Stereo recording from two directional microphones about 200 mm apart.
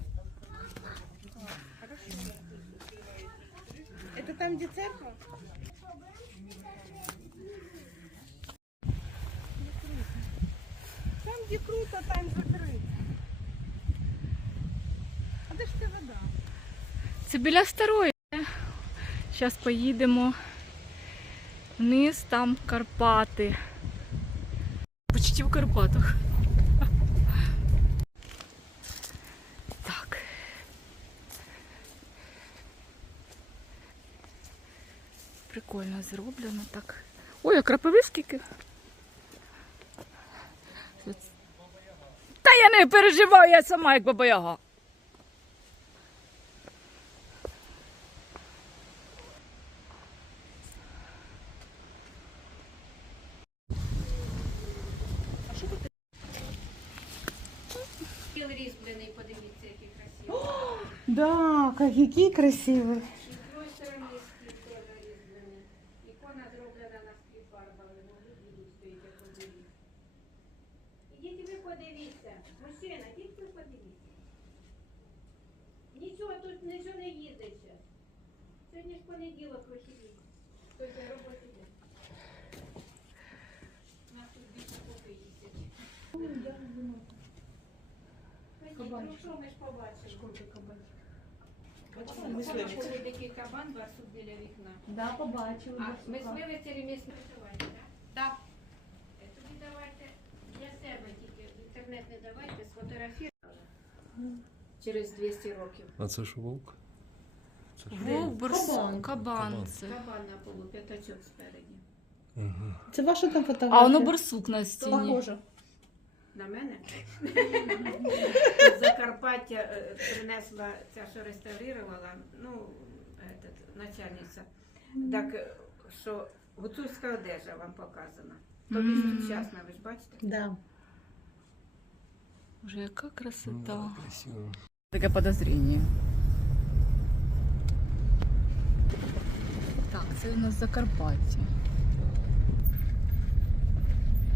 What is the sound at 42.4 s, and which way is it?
Speech, 10° right (ahead or behind).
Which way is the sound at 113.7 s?
20° left (ahead or behind).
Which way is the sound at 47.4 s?
5° right (ahead or behind).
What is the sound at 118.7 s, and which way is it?
Speech, 35° left (ahead or behind).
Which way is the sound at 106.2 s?
35° right (ahead or behind).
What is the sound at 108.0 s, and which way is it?
A woman's voice, centre (ahead or behind).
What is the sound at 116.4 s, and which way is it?
Speech, 40° left (ahead or behind).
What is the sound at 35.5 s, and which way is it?
Speech, 5° right (ahead or behind).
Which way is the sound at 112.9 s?
50° left (ahead or behind).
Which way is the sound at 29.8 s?
5° right (ahead or behind).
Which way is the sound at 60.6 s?
Centre (ahead or behind).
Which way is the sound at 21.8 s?
Centre (ahead or behind).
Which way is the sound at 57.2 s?
5° left (ahead or behind).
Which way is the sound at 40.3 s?
20° right (ahead or behind).